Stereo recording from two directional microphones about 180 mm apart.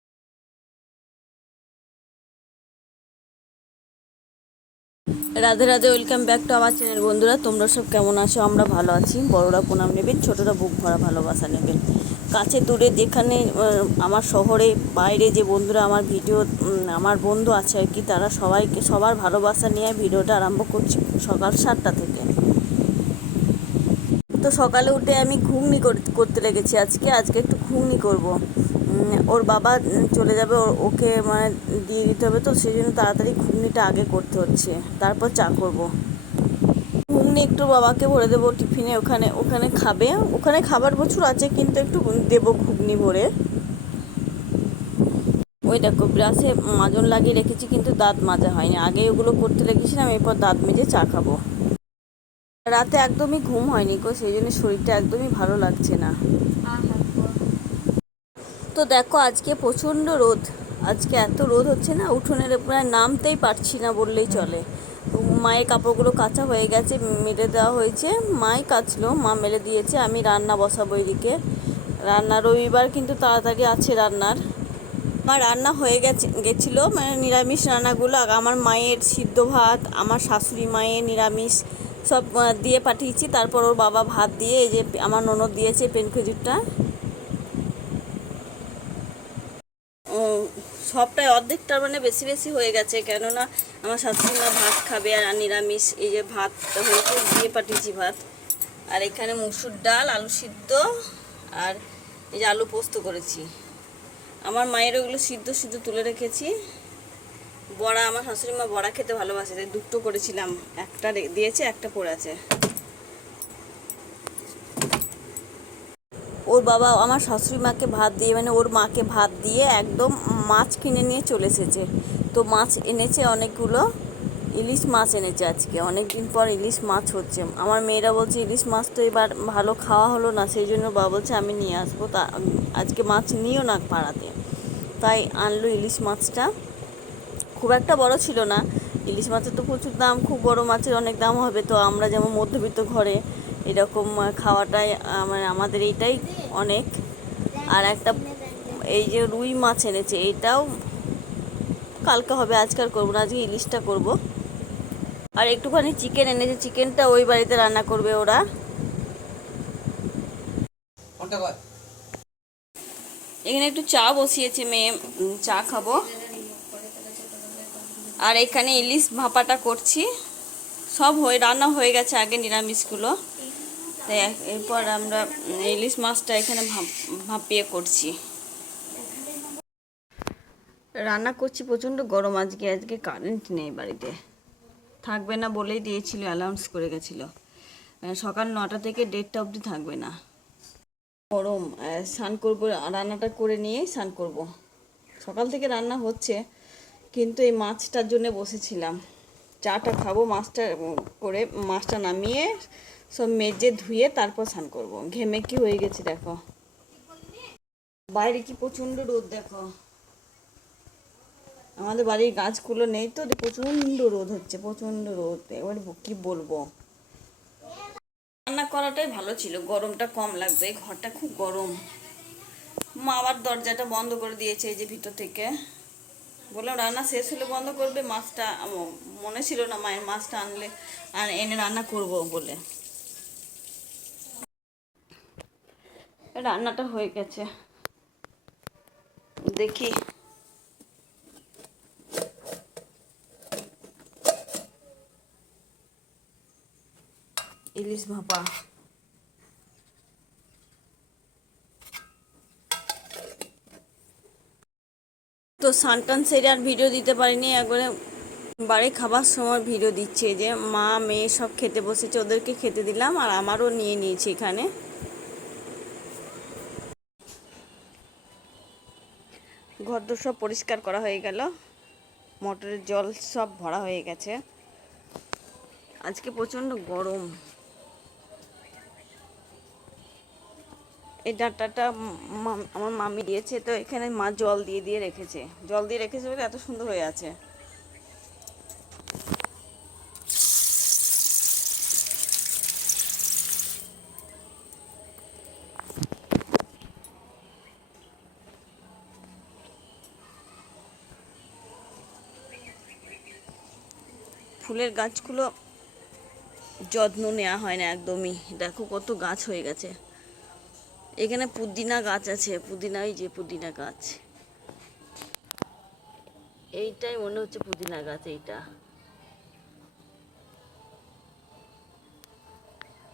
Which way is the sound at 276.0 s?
Centre (ahead or behind).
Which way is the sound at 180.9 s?
5° right (ahead or behind).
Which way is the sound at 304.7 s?
Centre (ahead or behind).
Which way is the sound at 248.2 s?
30° left (ahead or behind).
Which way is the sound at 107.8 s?
Centre (ahead or behind).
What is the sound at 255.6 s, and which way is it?
A woman's voice, 20° left (ahead or behind).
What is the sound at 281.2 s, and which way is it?
Speech, 5° right (ahead or behind).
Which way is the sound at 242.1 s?
Centre (ahead or behind).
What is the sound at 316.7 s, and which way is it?
A woman's voice, centre (ahead or behind).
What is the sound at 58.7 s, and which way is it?
Speech, 20° left (ahead or behind).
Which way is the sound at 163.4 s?
5° right (ahead or behind).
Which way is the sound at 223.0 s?
15° right (ahead or behind).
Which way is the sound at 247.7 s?
5° left (ahead or behind).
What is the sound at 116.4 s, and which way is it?
A woman's voice, 30° left (ahead or behind).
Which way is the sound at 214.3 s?
15° left (ahead or behind).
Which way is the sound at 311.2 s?
Centre (ahead or behind).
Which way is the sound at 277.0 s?
10° left (ahead or behind).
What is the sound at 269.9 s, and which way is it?
Speech, 10° right (ahead or behind).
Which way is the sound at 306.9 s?
Centre (ahead or behind).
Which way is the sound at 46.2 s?
25° left (ahead or behind).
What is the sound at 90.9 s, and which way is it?
A woman's voice, 5° right (ahead or behind).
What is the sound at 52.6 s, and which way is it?
Speech, 20° left (ahead or behind).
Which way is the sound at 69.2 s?
25° left (ahead or behind).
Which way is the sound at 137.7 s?
15° left (ahead or behind).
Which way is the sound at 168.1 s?
5° right (ahead or behind).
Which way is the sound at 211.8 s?
15° left (ahead or behind).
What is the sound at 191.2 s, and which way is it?
A woman's voice, 5° left (ahead or behind).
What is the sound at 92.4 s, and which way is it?
Speech, centre (ahead or behind).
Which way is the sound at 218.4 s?
Centre (ahead or behind).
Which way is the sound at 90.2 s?
5° right (ahead or behind).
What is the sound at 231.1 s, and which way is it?
Speech, centre (ahead or behind).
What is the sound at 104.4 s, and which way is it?
Speech, centre (ahead or behind).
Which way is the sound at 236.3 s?
5° right (ahead or behind).